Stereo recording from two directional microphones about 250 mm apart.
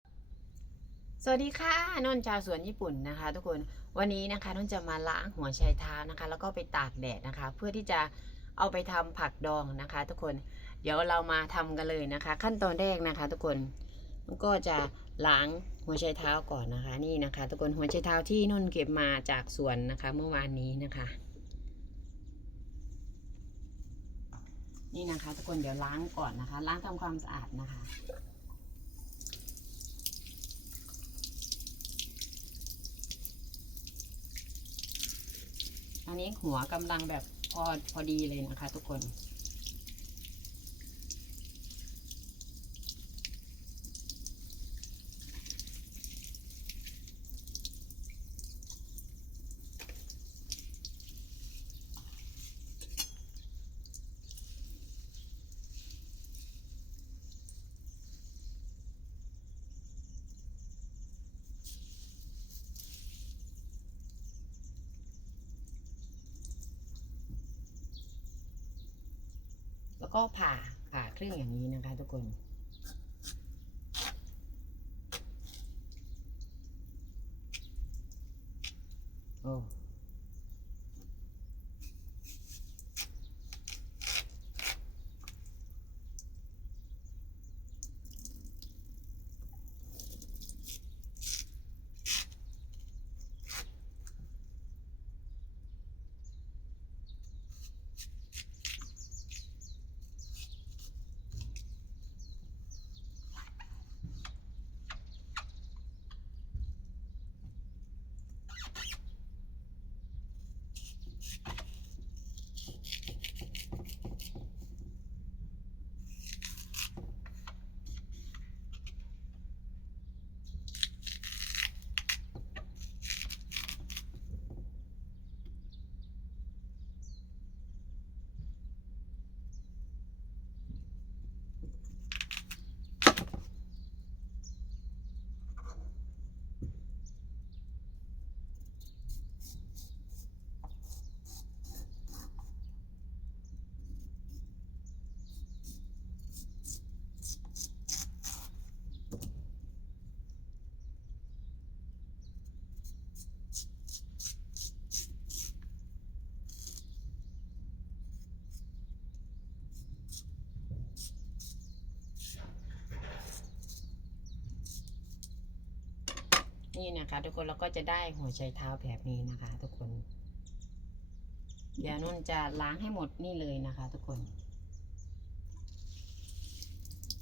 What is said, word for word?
สวัสดีค่ะนนท์ชาวสวนญี่ปุ่นนะคะทุกคนวันนี้นะคะนนท์จะมาล้างหัวไชเท้านะคะแล้วก็ไปตากแดดนะคะเพื่อที่จะเอาไปทำผักดองนะคะทุกคนเดี๋ยวเรามาทำกันเลยนะคะขั้นตอนแรกนะคะทุกคนก็จะล้างหัวไชเท้าก่อนนะคะนี่นะคะทุกคนหัวไชเท้าที่นนท์เก็บมาจากสวนนะคะเมื่อวานนี้นะคะนี่นะคะทุกคนเดี๋ยวล้างก่อนนะคะล้างทำความสะอาดนะคะอันนี้หัวกำลังแบบพอพอดีเลยนะคะทุกคนแล้วก็ผ่าผ่าครึ่งอย่างนี้นะคะทุกคนโอ้นี่นะคะทุกคนเราก็จะได้หัวไชเท้าแบบนี้นะคะทุกคนเดี๋ยวนุ่นจะล้างให้หมดนี่เลยนะคะทุกคน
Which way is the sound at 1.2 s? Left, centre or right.
Centre.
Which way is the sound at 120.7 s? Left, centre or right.
Centre.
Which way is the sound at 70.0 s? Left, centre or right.
Left.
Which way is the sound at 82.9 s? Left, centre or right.
Centre.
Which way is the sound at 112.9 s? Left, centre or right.
Centre.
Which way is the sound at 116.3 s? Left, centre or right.
Centre.